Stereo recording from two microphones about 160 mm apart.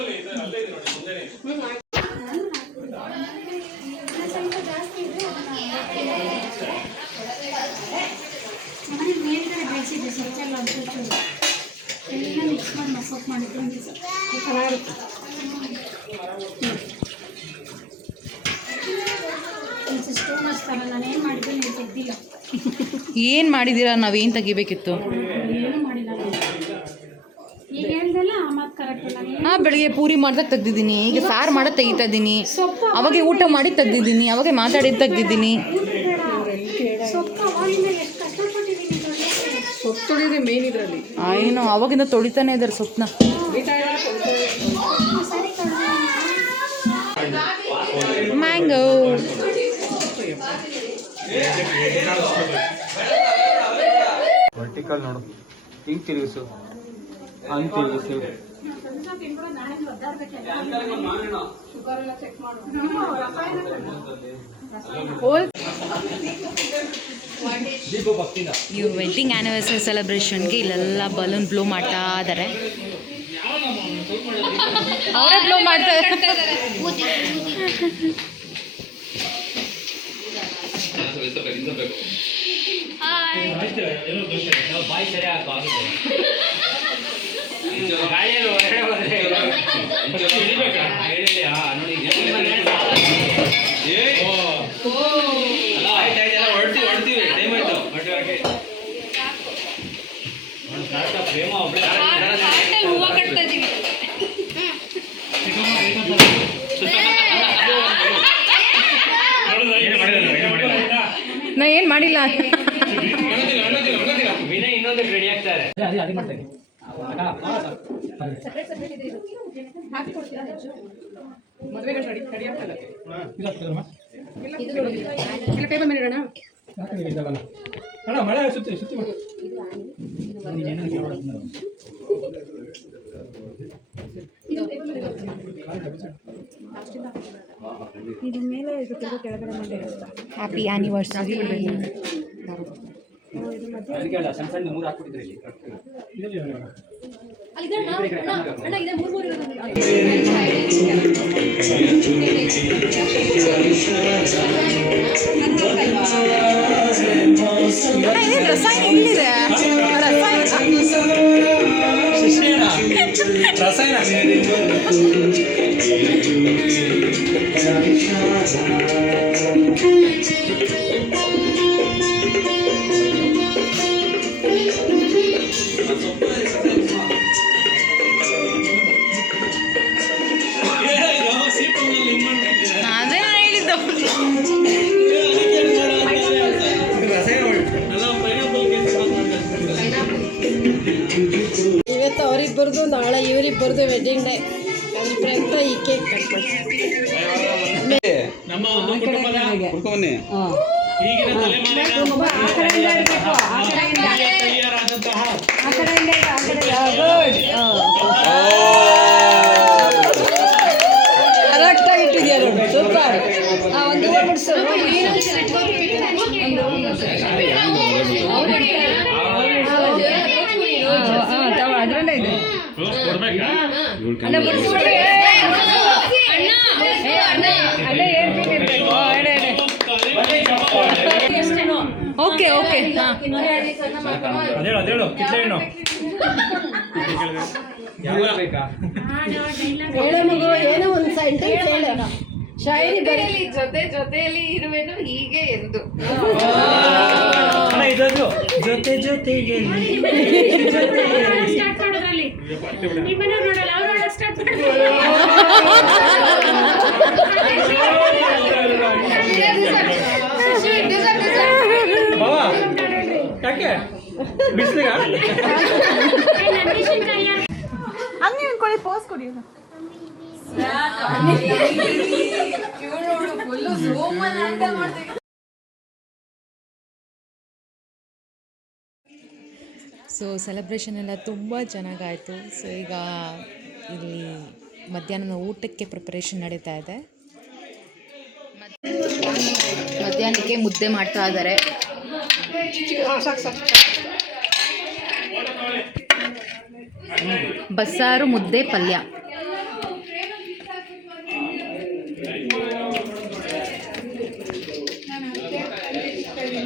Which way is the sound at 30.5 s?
20° right (ahead or behind).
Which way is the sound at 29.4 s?
50° right (ahead or behind).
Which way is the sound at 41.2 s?
10° right (ahead or behind).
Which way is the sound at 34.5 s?
5° right (ahead or behind).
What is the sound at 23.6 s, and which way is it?
A man's voice, 5° left (ahead or behind).